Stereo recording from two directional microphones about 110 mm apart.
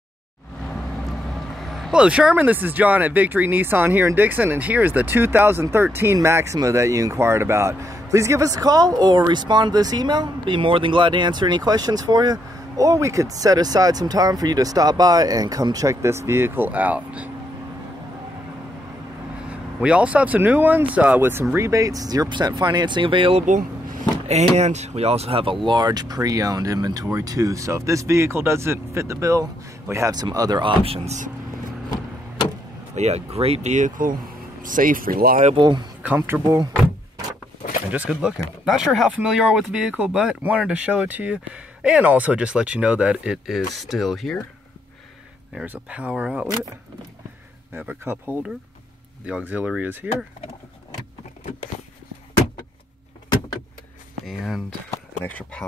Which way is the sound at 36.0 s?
20° right (ahead or behind).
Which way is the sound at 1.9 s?
10° right (ahead or behind).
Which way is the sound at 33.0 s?
80° right.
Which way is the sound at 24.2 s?
85° right.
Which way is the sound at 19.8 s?
10° right (ahead or behind).